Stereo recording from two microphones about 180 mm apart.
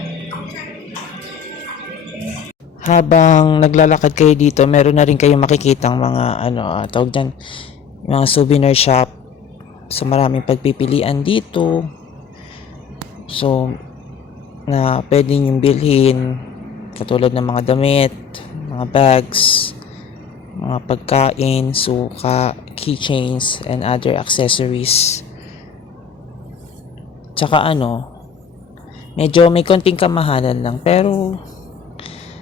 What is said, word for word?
Habang naglalakad kayo dito, meron na rin kayong makikitang mga ano, uh, tawag dyan, mga souvenir shop. So maraming pagpipilian dito. So na pwede nyong bilhin, katulad ng mga damit, mga bags, mga pagkain, suka, keychains, and other accessories. Tsaka ano, medyo may konting kamahalan lang, pero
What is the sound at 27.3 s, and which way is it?
A man's voice, 30° left (ahead or behind).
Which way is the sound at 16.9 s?
30° left (ahead or behind).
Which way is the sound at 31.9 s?
30° left (ahead or behind).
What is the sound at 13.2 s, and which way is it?
Speech, 30° left (ahead or behind).